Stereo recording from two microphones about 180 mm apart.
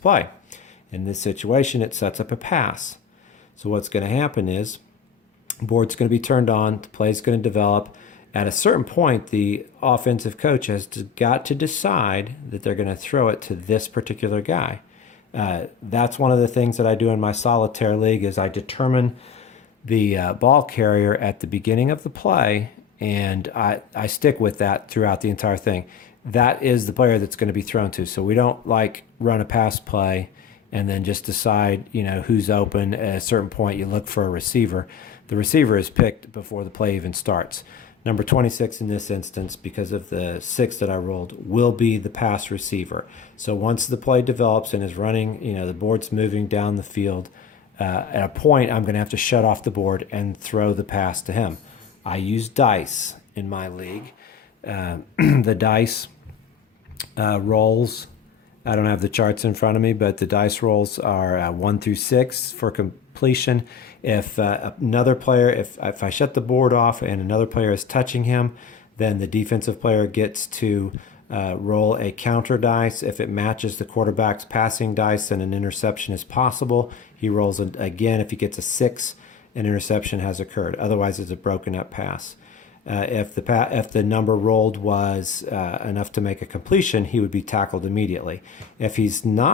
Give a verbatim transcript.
play. In this situation, it sets up a pass. So what's going to happen is the board's going to be turned on, the play is going to develop. At a certain point, the offensive coach has to, got to decide that they're going to throw it to this particular guy. Uh, that's one of the things that I do in my solitaire league is I determine the uh, ball carrier at the beginning of the play, and I, I stick with that throughout the entire thing. That is the player that's going to be thrown to. So we don't like run a pass play and then just decide, you know, who's open. At a certain point, you look for a receiver. The receiver is picked before the play even starts. Number twenty-six in this instance, because of the six that I rolled, will be the pass receiver. So once the play develops and is running, you know, the board's moving down the field, uh, at a point I'm going to have to shut off the board and throw the pass to him. I use dice in my league. Uh, the dice uh, rolls, I don't have the charts in front of me, but the dice rolls are uh, one through six for completion. If uh, another player, if, if I shut the board off and another player is touching him, then the defensive player gets to uh, roll a counter dice. If it matches the quarterback's passing dice, then an interception is possible. He rolls a, again. If he gets a six, an interception has occurred. Otherwise, it's a broken up pass. Uh, if the pa- if the number rolled was uh, enough to make a completion, he would be tackled immediately. If he's not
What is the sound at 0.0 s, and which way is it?
Speech, 45° left (ahead or behind).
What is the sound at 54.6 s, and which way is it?
Speech, 60° left (ahead or behind).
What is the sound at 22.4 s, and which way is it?
Speech, 55° left (ahead or behind).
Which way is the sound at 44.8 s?
45° left (ahead or behind).